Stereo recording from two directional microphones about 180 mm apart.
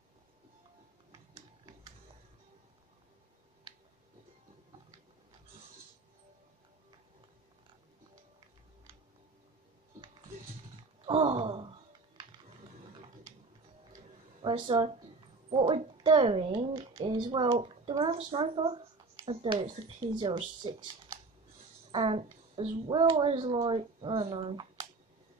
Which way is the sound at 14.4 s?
25° right (ahead or behind).